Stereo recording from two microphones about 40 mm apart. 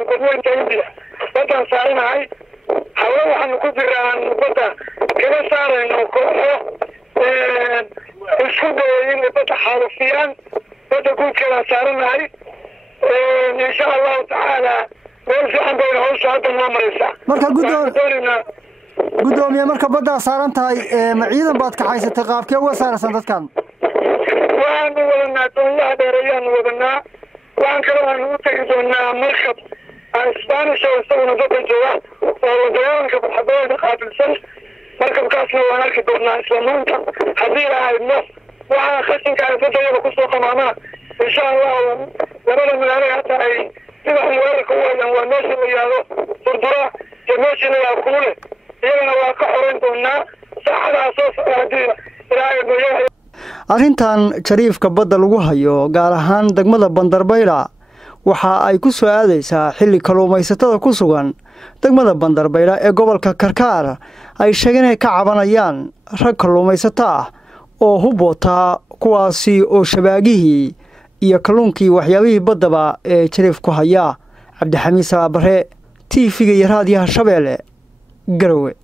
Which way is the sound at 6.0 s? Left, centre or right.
Centre.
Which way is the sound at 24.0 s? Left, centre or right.
Centre.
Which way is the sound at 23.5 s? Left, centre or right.
Centre.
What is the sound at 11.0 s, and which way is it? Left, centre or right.
Speech, centre.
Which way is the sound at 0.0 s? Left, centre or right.
Centre.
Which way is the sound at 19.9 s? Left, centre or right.
Right.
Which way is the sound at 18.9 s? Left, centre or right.
Centre.